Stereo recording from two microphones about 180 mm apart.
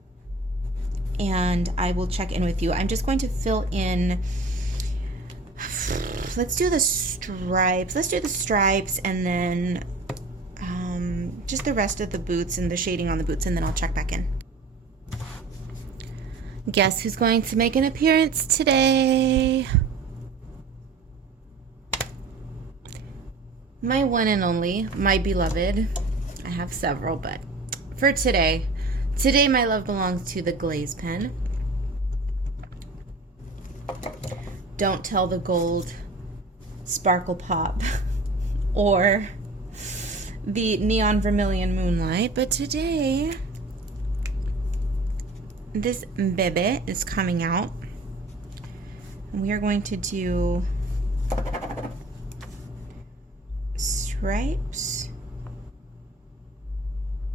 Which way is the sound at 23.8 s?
45° right (ahead or behind).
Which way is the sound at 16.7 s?
65° right (ahead or behind).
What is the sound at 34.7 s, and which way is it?
A woman's voice, 50° right (ahead or behind).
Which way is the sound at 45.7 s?
50° right (ahead or behind).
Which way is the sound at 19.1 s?
70° right (ahead or behind).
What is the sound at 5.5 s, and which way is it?
Speech, 50° right (ahead or behind).